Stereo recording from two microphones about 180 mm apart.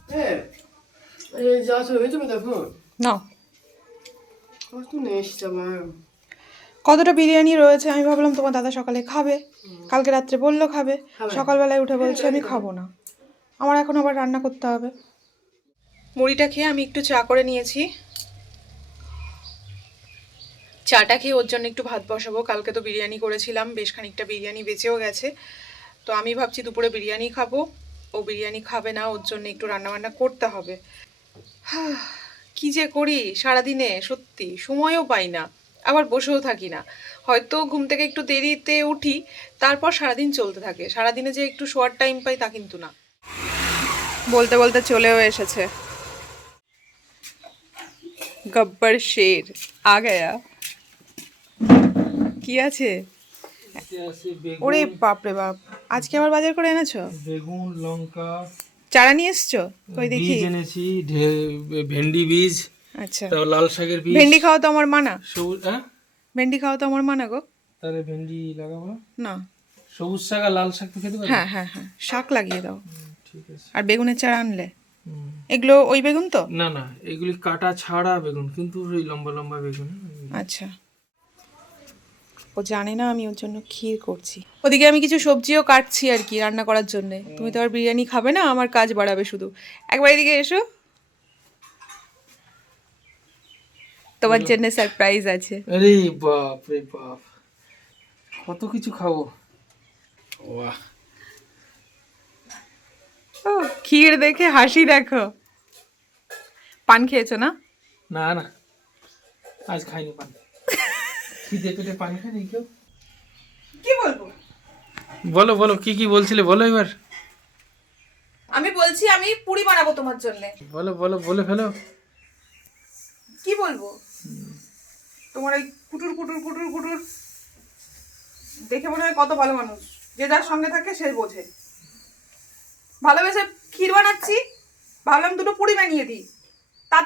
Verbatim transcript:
네. Eh, già se lo vedo da fuori. No. কত নিয়ে এসেছে আমার কতটা বিরিয়ানি রয়েছে আমি ভাবলাম তোমার দাদা সকালে খাবে কালকে রাতে বললো খাবে সকালবেলায় উঠে বলছে আমি খাবো না আমার এখন আবার রান্না করতে হবে মুড়িটা খেয়ে আমি একটু চা করে নিয়েছি চাটা খেয়ে ওর জন্য একটু ভাত বসাবো কালকে তো বিরিয়ানি করেছিলাম বেশ খানিকটা বিরিয়ানি বেঁচেও গেছে তো আমি ভাবছি দুপুরে বিরিয়ানি খাবো ও বিরিয়ানি খাবে না ওর জন্য একটু রান্না বান্না করতে হবে কি যে করি সারাদিনে সত্যি সময়ও পাই না আবার বসেও থাকি না হয়তো ঘুম থেকে একটু দেরিতে উঠি তারপর সারাদিন চলতে থাকে সারাদিনে যে একটু শোয়ার টাইম পাই তা কিন্তু না বলতে বলতে চলেও এসেছে গব্বর শের আ গয়া কি আছে ওরে বাপ রে বাপ আজকে আবার বাজার করে এনেছো বেগুন লঙ্কা চারা নিয়ে এসছো কই দেখি বীজ এনেছি ভেন্ডি বীজ আচ্ছা তো লাল শাকের বীজ ভেন্ডি খাও তো আমার মানা সবুজ হ্যাঁ ভেন্ডি খাও তো আমার মানা গো তারে ভেন্ডি লাগাবো না সবুজ শাক আর লাল শাক তো খেতে পারো হ্যাঁ হ্যাঁ হ্যাঁ শাক লাগিয়ে দাও ঠিক আছে আর বেগুনের চারা আনলে এগুলো ওই বেগুন তো না না এগুলি কাটা ছাড়া বেগুন কিন্তু ওই লম্বা লম্বা বেগুন আচ্ছা ও জানে না আমি ওর জন্য ক্ষীর করছি ওদিকে আমি কিছু সবজিও কাটছি আর কি রান্না করার জন্য তুমি তো আর বিরিয়ানি খাবে না আমার কাজ বাড়াবে শুধু একবার এদিকে এসো তোমার জন্য সারপ্রাইজ আছে আরে বাপ রে বাপ কত কিছু খাবো বাহ ও ক্ষীর দেখে হাসি দেখো পান খেয়েছো না না না আজ খাইনি পান খিদে পেটে পান খাই নি কেউ কি বলবো বলো বলো কি কি বলছিলে বলো এবার আমি বলছি আমি পুরি বানাবো তোমার জন্য বলো বলো বলে ফেলো কি বলবো তোমার এই কুটুর কুটুর কুটুর কুটুর দেখে মনে হয় কত ভালো মানুষ যে যার সঙ্গে থাকে সে বোঝে ভালোবেসে ক্ষীর বানাচ্ছি ভাবলাম দুটো পুরি বানিয়ে দিই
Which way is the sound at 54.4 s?
10° right (ahead or behind).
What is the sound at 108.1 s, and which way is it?
Speech, 15° left (ahead or behind).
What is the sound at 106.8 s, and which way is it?
Speech, 5° left (ahead or behind).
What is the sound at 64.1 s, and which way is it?
Speech, 5° right (ahead or behind).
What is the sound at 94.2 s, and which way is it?
Speech, 5° left (ahead or behind).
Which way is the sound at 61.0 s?
25° left (ahead or behind).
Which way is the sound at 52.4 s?
5° left (ahead or behind).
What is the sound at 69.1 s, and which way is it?
Speech, centre (ahead or behind).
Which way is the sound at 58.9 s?
5° right (ahead or behind).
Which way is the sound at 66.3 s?
Centre (ahead or behind).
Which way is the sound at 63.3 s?
30° left (ahead or behind).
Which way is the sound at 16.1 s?
5° left (ahead or behind).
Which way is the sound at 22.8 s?
5° left (ahead or behind).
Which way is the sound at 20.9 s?
5° left (ahead or behind).